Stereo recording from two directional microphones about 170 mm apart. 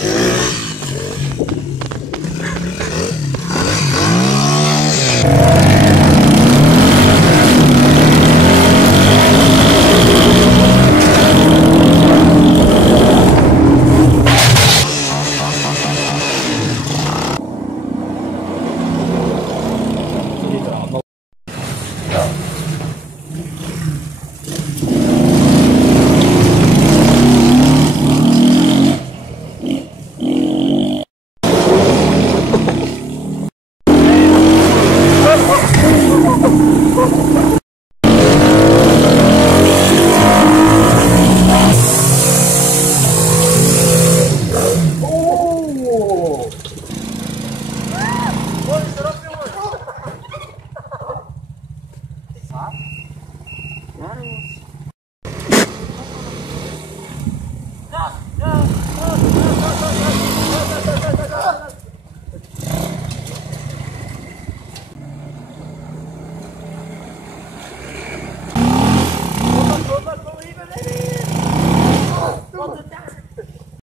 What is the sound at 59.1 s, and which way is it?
Vehicle, 30° right (ahead or behind).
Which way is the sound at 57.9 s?
20° right (ahead or behind).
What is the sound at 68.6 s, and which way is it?
Vehicle, 30° right (ahead or behind).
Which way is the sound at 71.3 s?
45° right (ahead or behind).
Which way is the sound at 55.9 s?
25° right (ahead or behind).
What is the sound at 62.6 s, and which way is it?
Vehicle, 30° right (ahead or behind).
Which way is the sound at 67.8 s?
10° right (ahead or behind).